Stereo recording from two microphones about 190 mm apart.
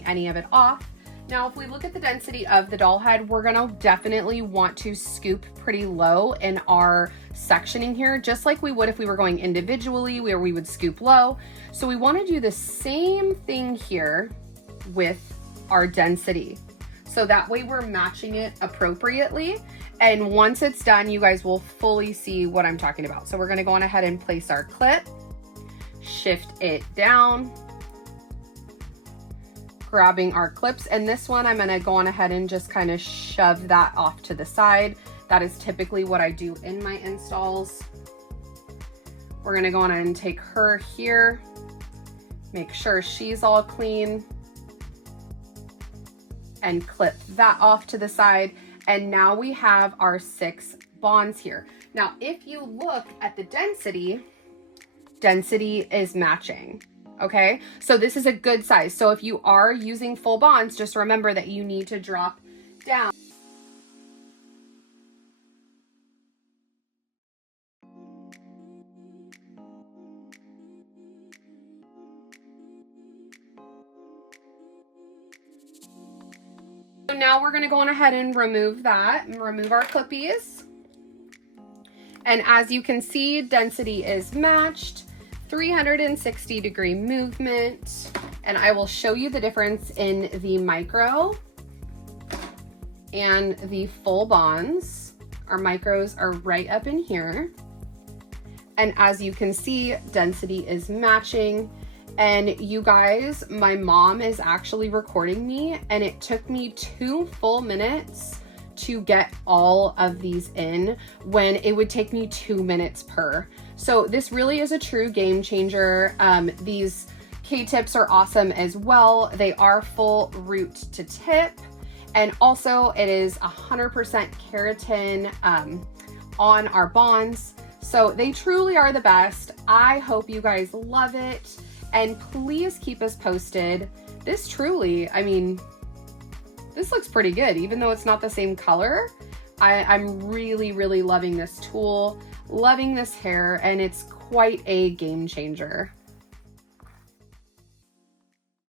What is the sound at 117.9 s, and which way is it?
Speech, 30° right (ahead or behind).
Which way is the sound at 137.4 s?
35° right (ahead or behind).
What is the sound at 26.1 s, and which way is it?
Speech, 40° right (ahead or behind).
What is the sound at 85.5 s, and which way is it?
A woman's voice, 90° right.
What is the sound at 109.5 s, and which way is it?
Speech, 35° right (ahead or behind).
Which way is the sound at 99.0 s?
75° right (ahead or behind).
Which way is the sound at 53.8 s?
90° right.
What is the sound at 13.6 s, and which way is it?
A woman's voice, 35° right (ahead or behind).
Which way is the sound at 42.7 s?
35° right (ahead or behind).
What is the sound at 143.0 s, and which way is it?
Speech, 35° right (ahead or behind).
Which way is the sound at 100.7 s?
35° right (ahead or behind).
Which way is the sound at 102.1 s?
35° right (ahead or behind).